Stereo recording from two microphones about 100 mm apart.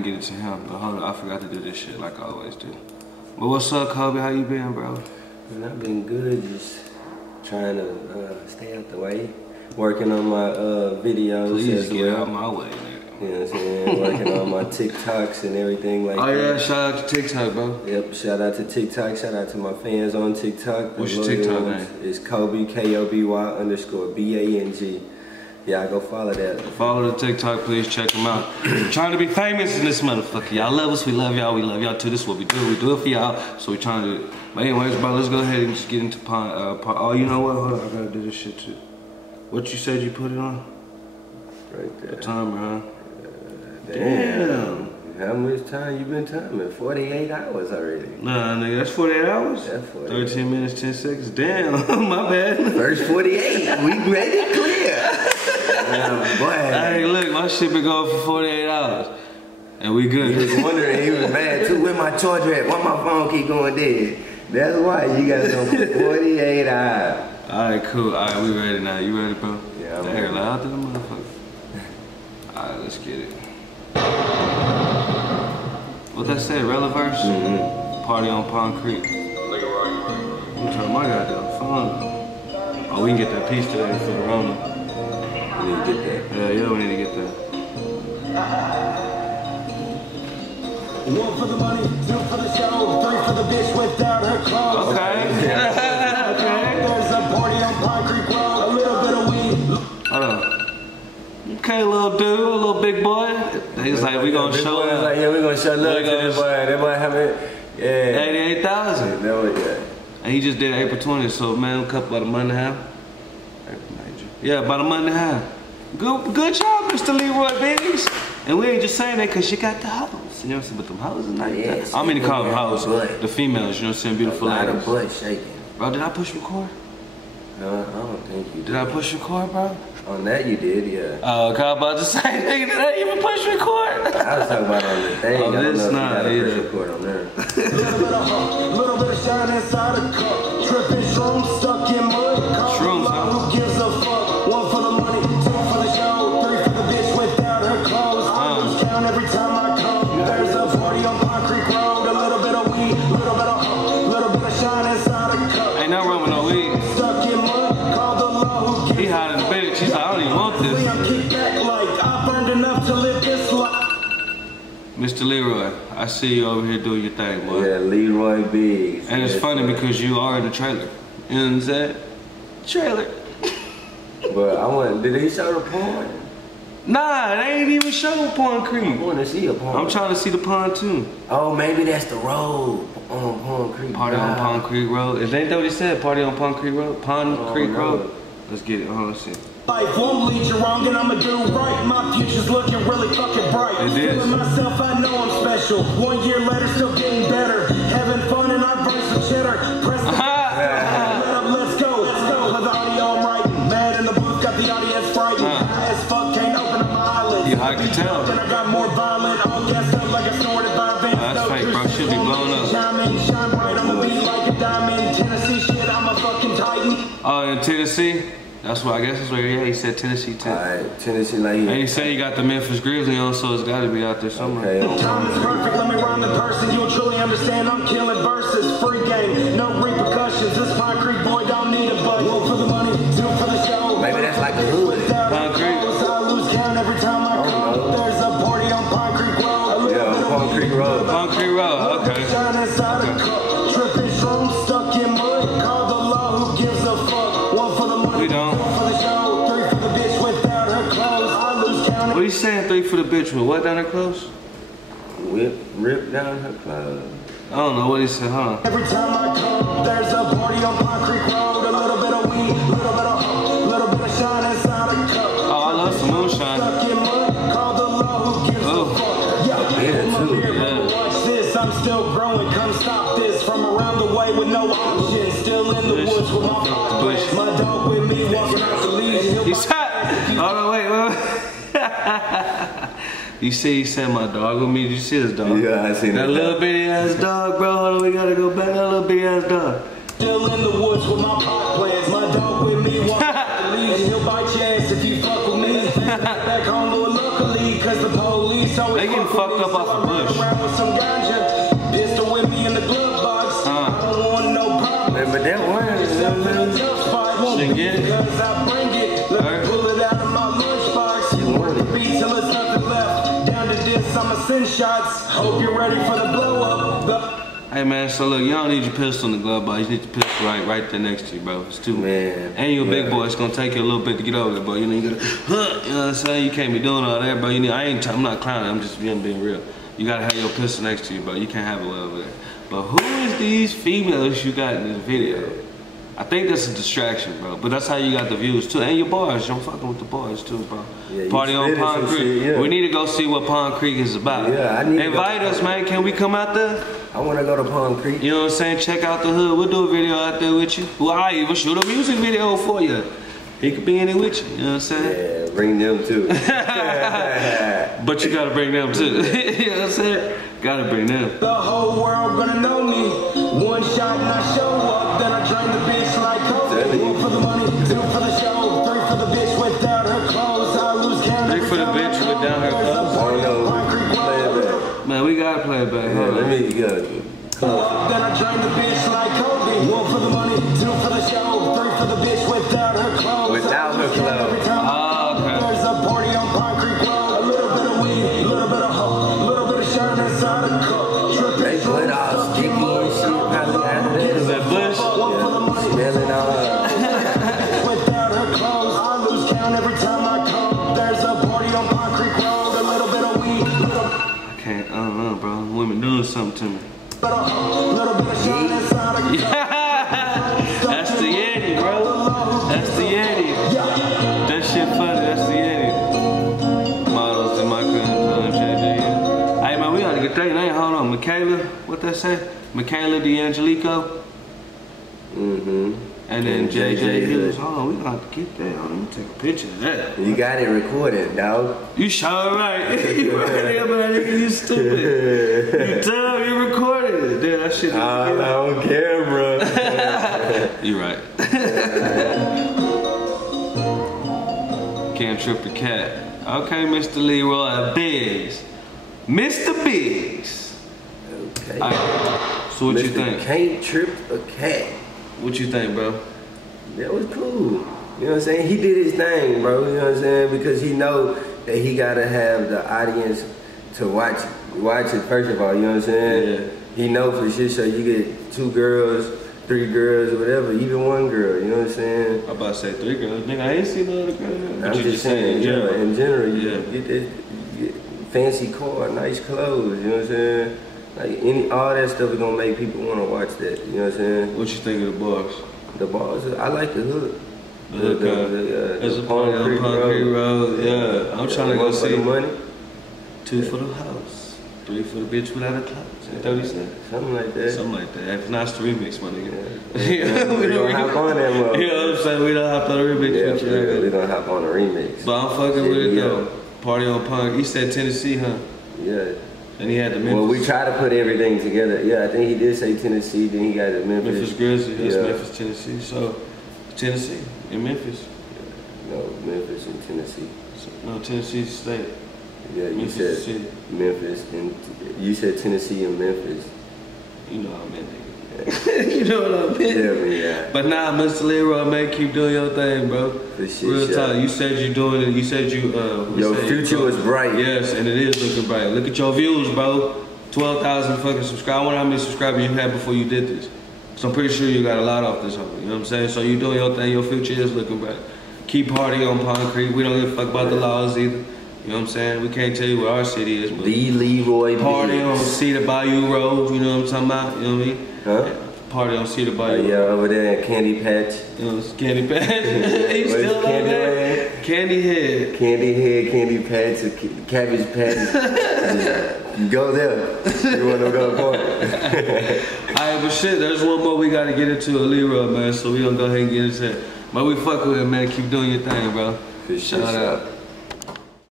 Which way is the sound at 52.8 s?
15° right (ahead or behind).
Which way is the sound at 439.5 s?
5° left (ahead or behind).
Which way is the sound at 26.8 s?
10° left (ahead or behind).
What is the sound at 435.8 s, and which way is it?
A man's voice, 15° left (ahead or behind).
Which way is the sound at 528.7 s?
10° left (ahead or behind).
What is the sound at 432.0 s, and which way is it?
A man's voice, 10° left (ahead or behind).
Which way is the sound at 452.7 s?
15° left (ahead or behind).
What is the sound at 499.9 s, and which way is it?
Speech, 5° left (ahead or behind).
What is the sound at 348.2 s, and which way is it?
Speech, 5° left (ahead or behind).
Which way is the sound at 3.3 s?
10° left (ahead or behind).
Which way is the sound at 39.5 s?
15° left (ahead or behind).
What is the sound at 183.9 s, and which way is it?
A man's voice, 15° left (ahead or behind).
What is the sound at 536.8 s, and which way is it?
Speech, 15° right (ahead or behind).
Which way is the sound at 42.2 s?
15° left (ahead or behind).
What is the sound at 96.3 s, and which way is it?
Music, 15° left (ahead or behind).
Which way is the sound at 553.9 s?
20° right (ahead or behind).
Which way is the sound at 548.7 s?
5° left (ahead or behind).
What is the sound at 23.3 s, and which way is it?
Speech, 20° right (ahead or behind).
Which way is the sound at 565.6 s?
15° right (ahead or behind).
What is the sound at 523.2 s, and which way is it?
Speech, 5° right (ahead or behind).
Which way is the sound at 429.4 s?
20° left (ahead or behind).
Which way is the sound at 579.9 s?
15° left (ahead or behind).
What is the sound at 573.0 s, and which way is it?
A man's voice, 10° left (ahead or behind).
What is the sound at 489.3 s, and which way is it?
Speech, 5° left (ahead or behind).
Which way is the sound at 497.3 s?
5° left (ahead or behind).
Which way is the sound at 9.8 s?
20° right (ahead or behind).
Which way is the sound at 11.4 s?
15° left (ahead or behind).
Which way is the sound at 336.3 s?
10° left (ahead or behind).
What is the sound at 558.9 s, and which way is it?
A man's voice, centre (ahead or behind).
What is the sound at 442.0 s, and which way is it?
Music, 15° left (ahead or behind).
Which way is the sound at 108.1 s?
15° left (ahead or behind).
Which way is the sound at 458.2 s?
20° right (ahead or behind).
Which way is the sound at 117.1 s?
15° left (ahead or behind).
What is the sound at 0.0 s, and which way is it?
A man's voice, 15° left (ahead or behind).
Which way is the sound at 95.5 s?
Centre (ahead or behind).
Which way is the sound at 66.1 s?
15° right (ahead or behind).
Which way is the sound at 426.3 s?
15° left (ahead or behind).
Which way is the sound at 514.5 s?
5° left (ahead or behind).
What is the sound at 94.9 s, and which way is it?
A man's voice, 20° left (ahead or behind).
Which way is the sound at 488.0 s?
Centre (ahead or behind).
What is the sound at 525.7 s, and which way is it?
Speech, 15° right (ahead or behind).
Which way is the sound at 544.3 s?
5° left (ahead or behind).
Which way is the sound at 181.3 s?
15° right (ahead or behind).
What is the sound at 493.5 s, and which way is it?
A man's voice, 15° left (ahead or behind).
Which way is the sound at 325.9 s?
10° left (ahead or behind).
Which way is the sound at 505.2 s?
5° left (ahead or behind).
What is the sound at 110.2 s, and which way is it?
Speech, 15° left (ahead or behind).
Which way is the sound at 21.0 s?
10° left (ahead or behind).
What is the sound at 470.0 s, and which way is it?
A man's voice, 10° right (ahead or behind).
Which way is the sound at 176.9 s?
10° left (ahead or behind).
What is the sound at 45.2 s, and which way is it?
Speech, 15° right (ahead or behind).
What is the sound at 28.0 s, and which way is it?
Speech, 20° left (ahead or behind).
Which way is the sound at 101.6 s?
15° left (ahead or behind).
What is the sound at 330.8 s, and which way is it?
A man's voice, 10° left (ahead or behind).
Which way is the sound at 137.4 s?
15° left (ahead or behind).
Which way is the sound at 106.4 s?
20° right (ahead or behind).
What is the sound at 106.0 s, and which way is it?
A man's voice, 5° left (ahead or behind).